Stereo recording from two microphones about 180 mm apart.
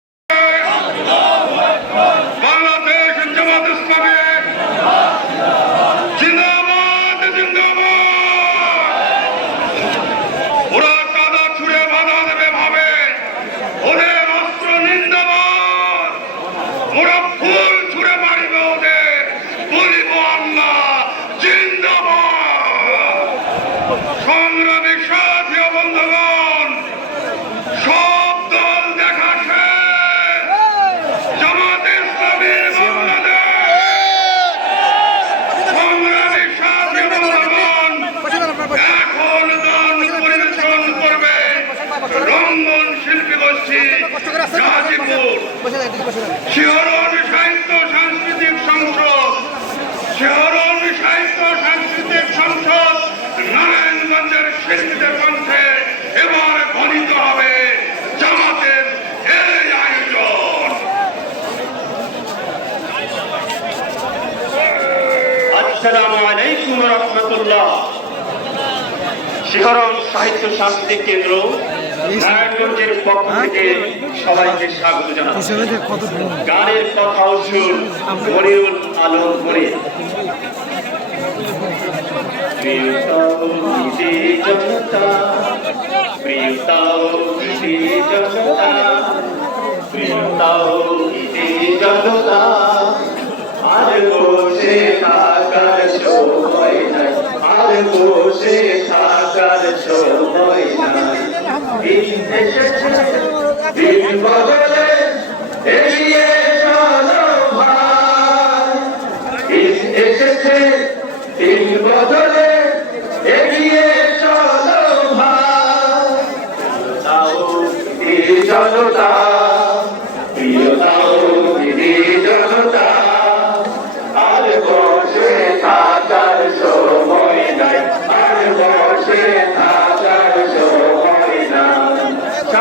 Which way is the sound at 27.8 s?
90° left.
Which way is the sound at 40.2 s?
90° left.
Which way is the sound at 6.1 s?
90° left.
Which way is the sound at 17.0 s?
90° left.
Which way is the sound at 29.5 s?
90° left.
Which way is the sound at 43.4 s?
90° left.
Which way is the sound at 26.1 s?
90° left.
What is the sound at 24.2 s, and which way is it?
Male singing, 90° left.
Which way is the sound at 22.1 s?
90° left.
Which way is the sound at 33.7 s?
35° left (ahead or behind).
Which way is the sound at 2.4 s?
90° left.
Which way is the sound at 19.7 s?
90° left.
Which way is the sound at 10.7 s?
90° left.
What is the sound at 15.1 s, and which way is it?
Music, 90° left.